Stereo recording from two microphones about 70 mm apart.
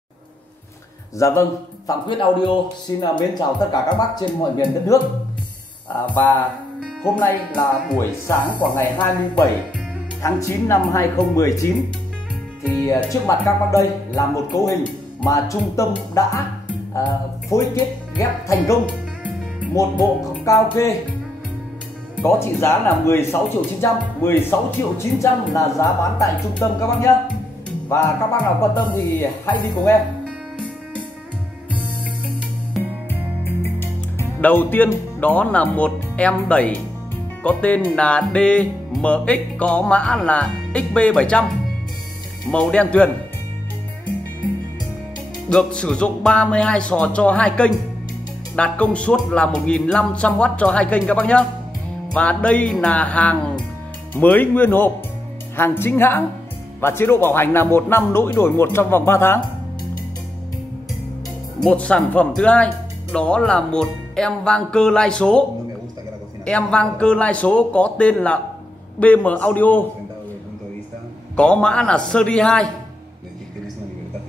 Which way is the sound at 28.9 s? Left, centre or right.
Left.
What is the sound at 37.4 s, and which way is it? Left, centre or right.
Speech, centre.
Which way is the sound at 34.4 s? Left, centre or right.
Left.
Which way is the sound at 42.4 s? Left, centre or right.
Centre.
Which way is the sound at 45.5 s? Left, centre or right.
Centre.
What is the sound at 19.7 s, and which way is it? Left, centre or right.
Speech, left.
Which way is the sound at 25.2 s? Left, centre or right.
Left.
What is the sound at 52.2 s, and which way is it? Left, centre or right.
Music, centre.